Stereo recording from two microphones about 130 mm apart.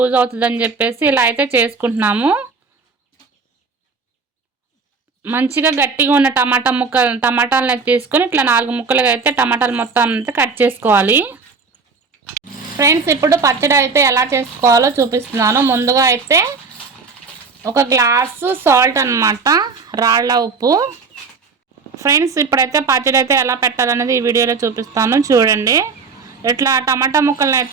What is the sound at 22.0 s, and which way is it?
A woman's voice, 25° right (ahead or behind).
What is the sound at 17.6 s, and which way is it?
A woman's voice, 25° right (ahead or behind).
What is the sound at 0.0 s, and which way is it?
Speech, 15° right (ahead or behind).